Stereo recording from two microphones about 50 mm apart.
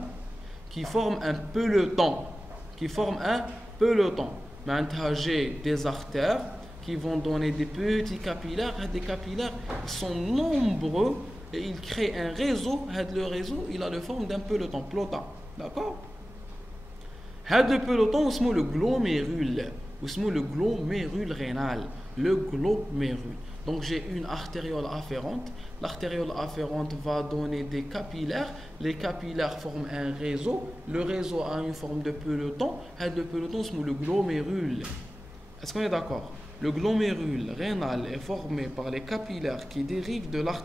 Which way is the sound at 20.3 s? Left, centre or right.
Centre.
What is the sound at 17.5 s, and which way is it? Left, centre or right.
A man's voice, centre.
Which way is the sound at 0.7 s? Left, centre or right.
Centre.